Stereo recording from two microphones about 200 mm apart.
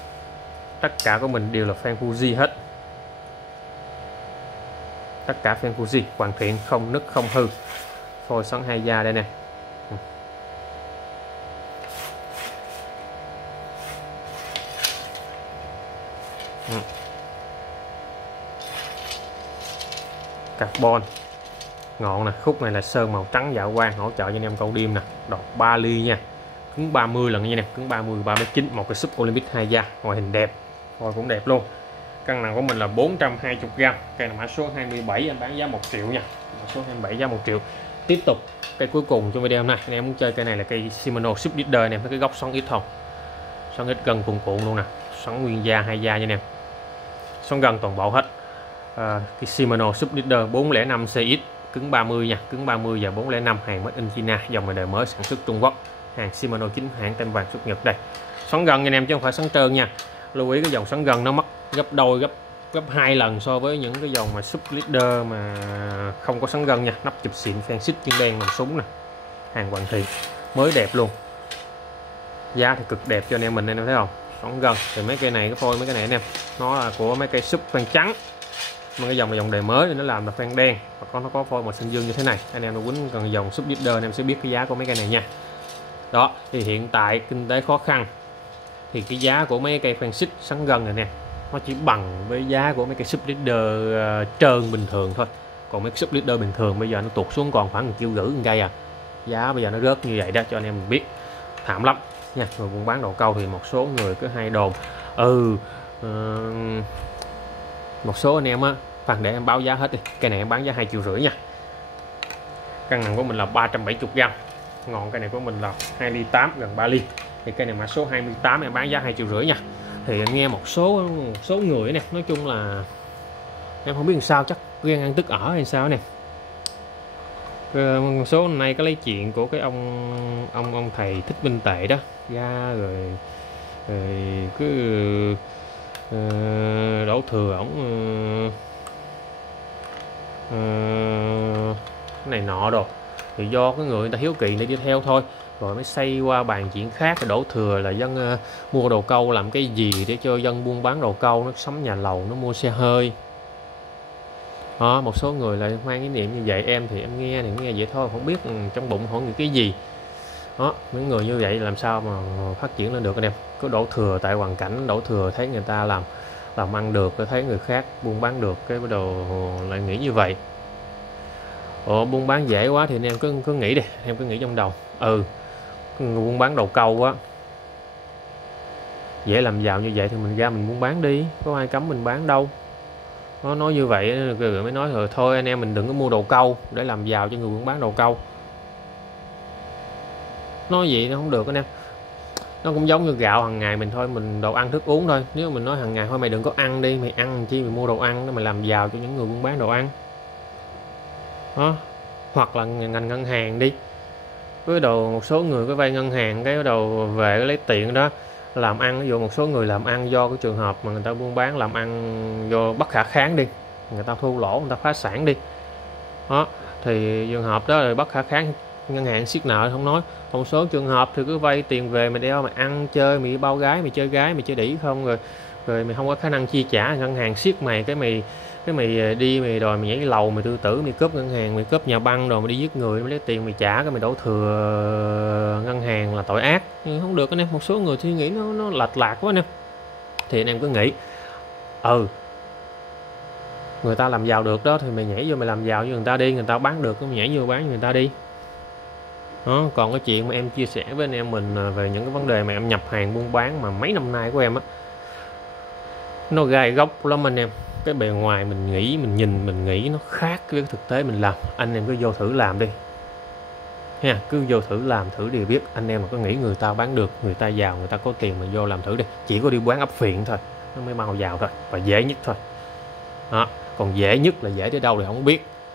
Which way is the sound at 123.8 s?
10° left (ahead or behind).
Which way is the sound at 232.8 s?
10° left (ahead or behind).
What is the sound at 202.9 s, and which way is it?
Speech, 15° left (ahead or behind).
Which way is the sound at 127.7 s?
40° left (ahead or behind).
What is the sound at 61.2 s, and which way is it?
Speech, 10° left (ahead or behind).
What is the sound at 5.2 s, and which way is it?
Speech, 15° left (ahead or behind).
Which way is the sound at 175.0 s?
5° right (ahead or behind).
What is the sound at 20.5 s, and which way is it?
Speech, 15° left (ahead or behind).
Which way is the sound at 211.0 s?
5° right (ahead or behind).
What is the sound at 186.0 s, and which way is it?
Speech, 20° left (ahead or behind).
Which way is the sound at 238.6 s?
5° left (ahead or behind).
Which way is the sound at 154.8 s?
25° left (ahead or behind).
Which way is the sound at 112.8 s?
10° left (ahead or behind).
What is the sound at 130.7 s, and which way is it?
Speech, 40° left (ahead or behind).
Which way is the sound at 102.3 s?
15° left (ahead or behind).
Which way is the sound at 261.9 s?
15° left (ahead or behind).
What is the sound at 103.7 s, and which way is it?
Speech, 15° right (ahead or behind).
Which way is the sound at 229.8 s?
5° left (ahead or behind).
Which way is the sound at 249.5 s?
30° left (ahead or behind).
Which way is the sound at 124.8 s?
25° left (ahead or behind).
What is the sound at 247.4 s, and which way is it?
Speech, 40° left (ahead or behind).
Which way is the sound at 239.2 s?
25° left (ahead or behind).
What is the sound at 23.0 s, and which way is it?
Speech, 15° left (ahead or behind).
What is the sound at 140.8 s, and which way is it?
Mantra, 45° left (ahead or behind).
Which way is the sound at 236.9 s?
30° left (ahead or behind).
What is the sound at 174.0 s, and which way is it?
Speech, 25° right (ahead or behind).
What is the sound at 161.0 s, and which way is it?
Speech, 25° left (ahead or behind).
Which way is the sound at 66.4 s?
10° left (ahead or behind).